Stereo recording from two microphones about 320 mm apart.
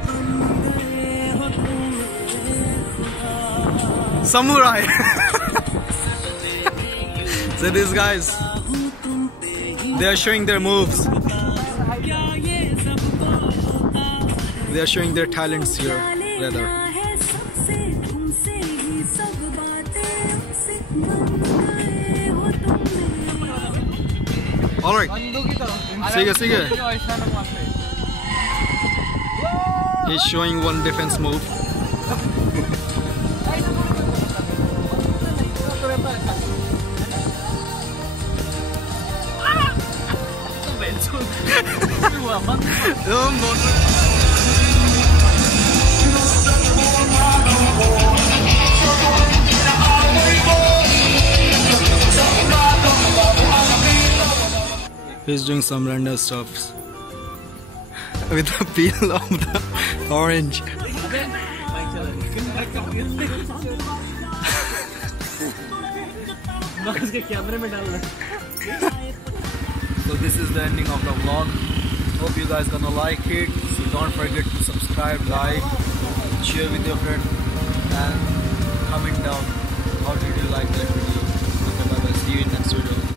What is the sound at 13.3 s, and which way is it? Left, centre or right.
Music, left.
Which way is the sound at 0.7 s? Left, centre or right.
Centre.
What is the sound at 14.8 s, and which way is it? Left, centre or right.
Speech, centre.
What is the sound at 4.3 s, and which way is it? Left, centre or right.
Speech, centre.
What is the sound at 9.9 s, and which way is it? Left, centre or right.
Speech, centre.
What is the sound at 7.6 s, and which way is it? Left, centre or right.
Speech, centre.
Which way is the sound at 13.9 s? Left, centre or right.
Left.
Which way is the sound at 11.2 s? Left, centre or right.
Centre.